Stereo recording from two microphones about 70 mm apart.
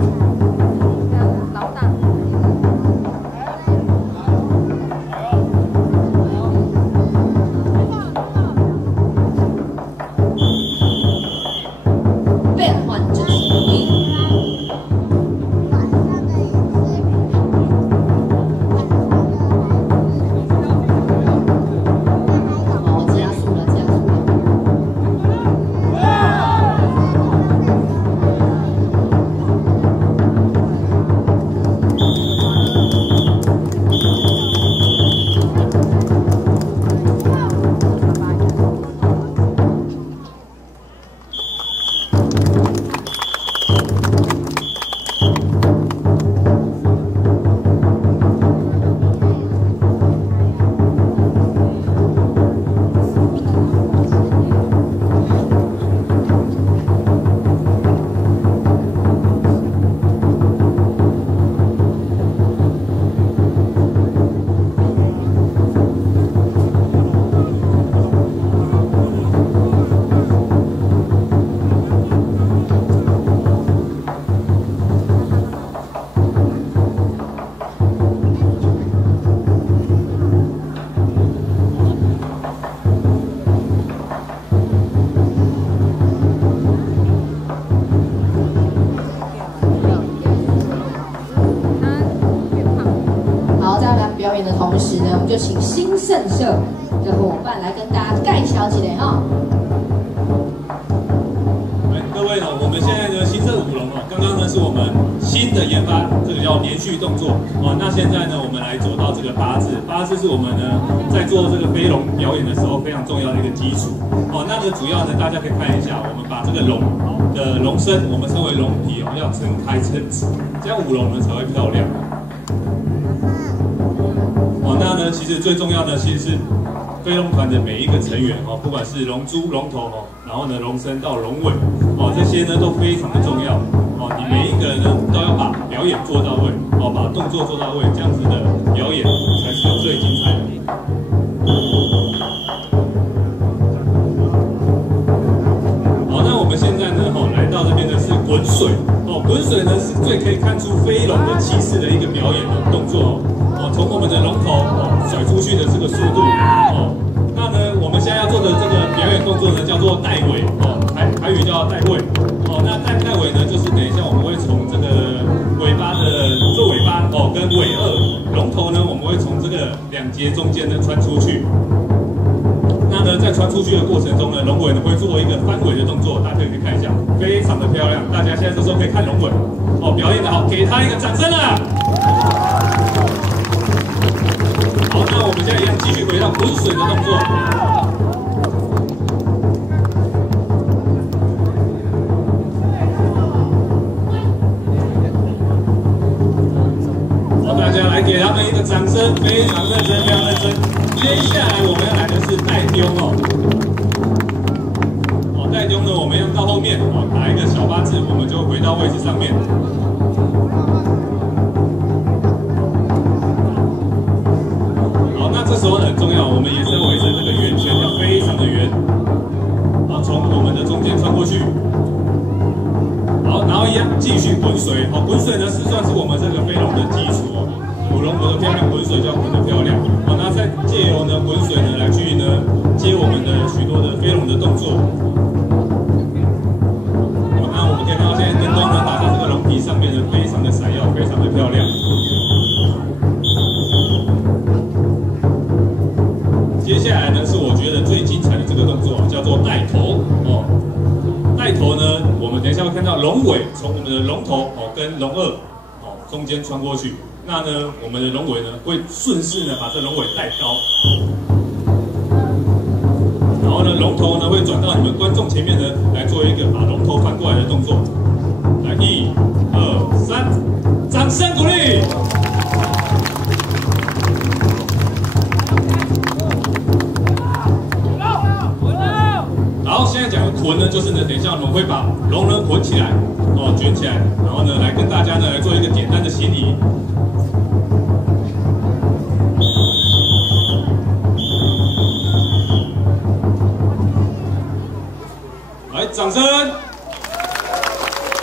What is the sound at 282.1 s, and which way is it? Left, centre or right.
Speech, right.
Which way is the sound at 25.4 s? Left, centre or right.
Centre.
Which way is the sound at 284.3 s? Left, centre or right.
Right.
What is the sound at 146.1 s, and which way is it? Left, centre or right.
Music, right.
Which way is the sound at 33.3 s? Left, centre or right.
Left.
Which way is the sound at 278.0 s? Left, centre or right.
Left.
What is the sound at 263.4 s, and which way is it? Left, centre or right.
Speech, right.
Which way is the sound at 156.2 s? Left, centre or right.
Centre.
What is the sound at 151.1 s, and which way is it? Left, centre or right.
Speech, centre.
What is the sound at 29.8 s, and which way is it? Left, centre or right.
Timpani, left.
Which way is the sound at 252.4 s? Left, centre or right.
Right.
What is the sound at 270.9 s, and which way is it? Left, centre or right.
Music, right.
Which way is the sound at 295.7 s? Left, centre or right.
Right.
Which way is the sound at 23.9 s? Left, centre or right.
Centre.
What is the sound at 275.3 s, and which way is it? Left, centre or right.
Music, centre.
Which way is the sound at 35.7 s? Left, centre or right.
Left.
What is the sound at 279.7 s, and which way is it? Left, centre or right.
Music, right.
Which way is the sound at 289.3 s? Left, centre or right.
Centre.